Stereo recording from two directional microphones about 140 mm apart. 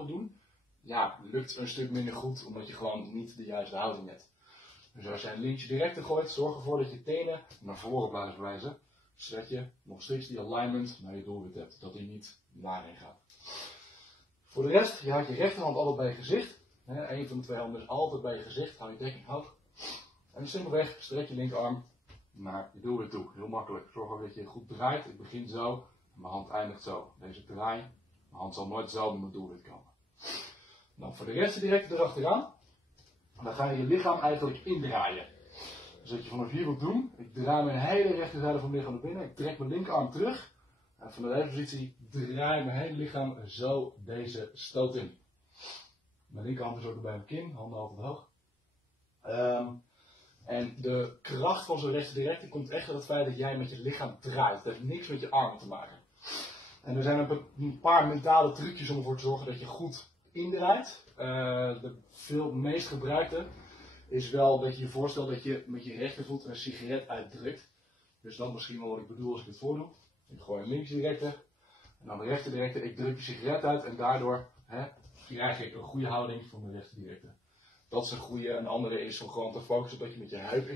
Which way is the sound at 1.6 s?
20° left (ahead or behind).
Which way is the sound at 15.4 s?
50° left (ahead or behind).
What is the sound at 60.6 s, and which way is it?
A man's voice, 20° left (ahead or behind).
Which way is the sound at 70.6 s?
15° left (ahead or behind).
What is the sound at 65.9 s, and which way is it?
Speech, centre (ahead or behind).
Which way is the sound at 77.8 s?
20° left (ahead or behind).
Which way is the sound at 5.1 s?
10° left (ahead or behind).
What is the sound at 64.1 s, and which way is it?
A man's voice, 20° left (ahead or behind).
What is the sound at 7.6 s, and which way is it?
Speech, 10° left (ahead or behind).